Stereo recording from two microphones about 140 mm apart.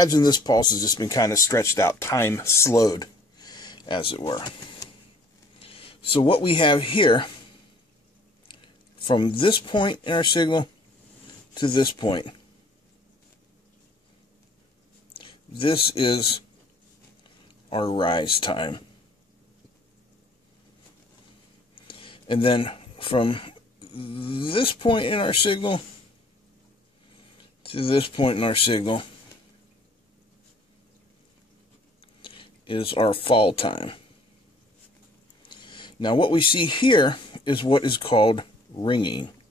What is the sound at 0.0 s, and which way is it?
Speech, 30° left (ahead or behind).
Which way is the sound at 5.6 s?
40° left (ahead or behind).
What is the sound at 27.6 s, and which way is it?
Speech, 40° left (ahead or behind).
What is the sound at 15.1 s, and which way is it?
Speech, 40° left (ahead or behind).